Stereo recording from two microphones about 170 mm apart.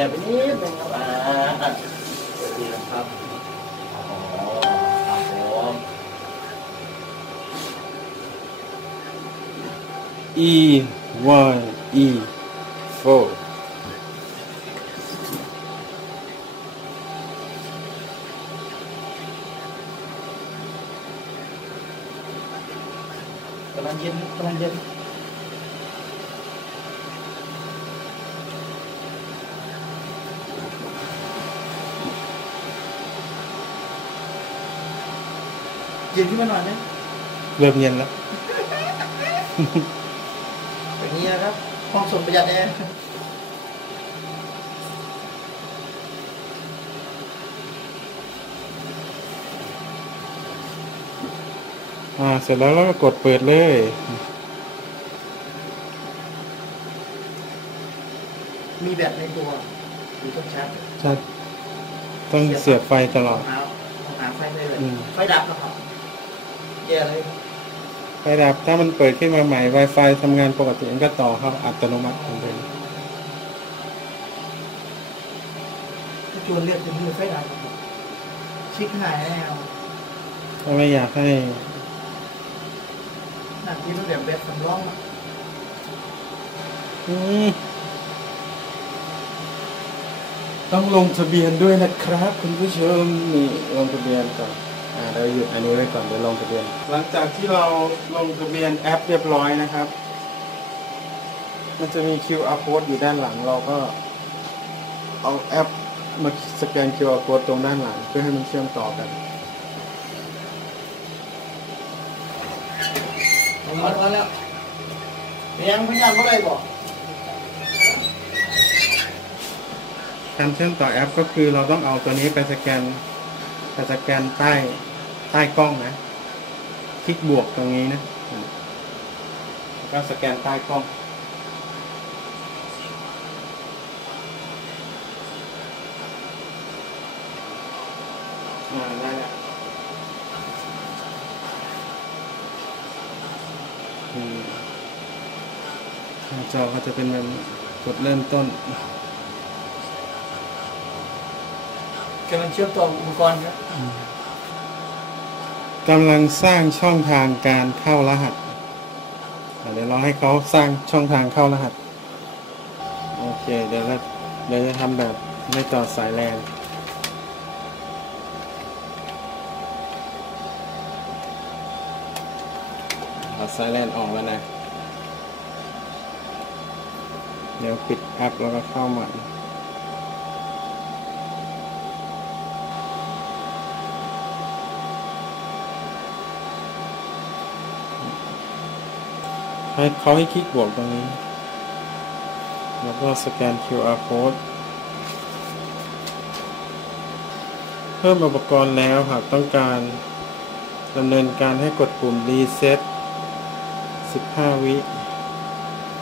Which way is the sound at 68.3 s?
55° right (ahead or behind).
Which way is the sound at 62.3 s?
45° right (ahead or behind).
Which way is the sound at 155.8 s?
55° right (ahead or behind).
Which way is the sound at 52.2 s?
45° right (ahead or behind).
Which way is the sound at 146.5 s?
55° right (ahead or behind).